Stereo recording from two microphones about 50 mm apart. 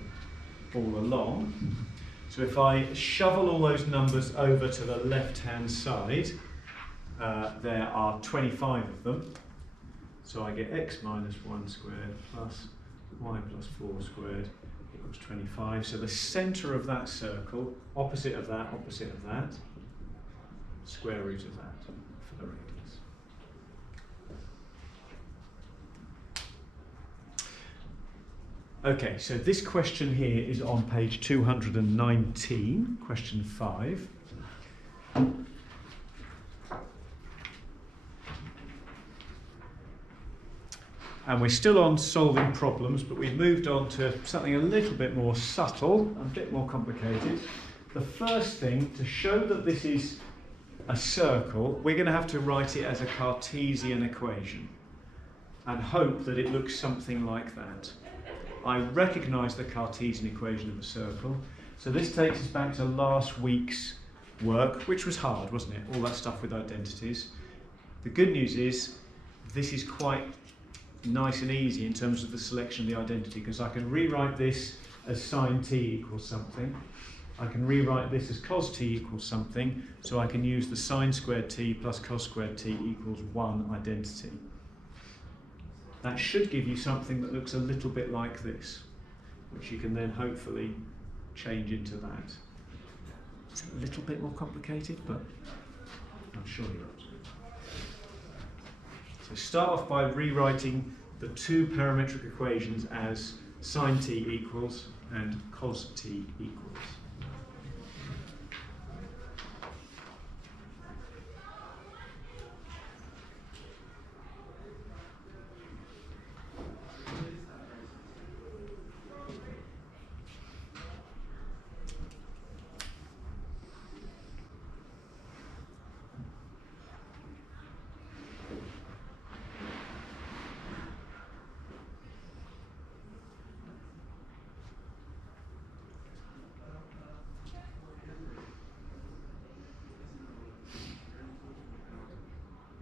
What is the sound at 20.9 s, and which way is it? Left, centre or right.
A man's voice, centre.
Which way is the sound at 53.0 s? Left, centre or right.
Centre.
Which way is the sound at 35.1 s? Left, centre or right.
Centre.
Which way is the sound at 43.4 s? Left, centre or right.
Centre.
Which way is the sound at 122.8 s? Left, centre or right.
Centre.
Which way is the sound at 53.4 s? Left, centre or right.
Centre.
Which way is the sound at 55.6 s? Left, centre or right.
Centre.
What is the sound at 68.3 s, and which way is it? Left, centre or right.
Speech, centre.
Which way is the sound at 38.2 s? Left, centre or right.
Left.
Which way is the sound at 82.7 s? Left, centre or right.
Centre.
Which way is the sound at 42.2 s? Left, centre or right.
Centre.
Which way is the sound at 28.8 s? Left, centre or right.
Centre.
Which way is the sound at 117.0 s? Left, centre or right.
Centre.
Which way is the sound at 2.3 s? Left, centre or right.
Centre.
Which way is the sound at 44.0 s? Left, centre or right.
Centre.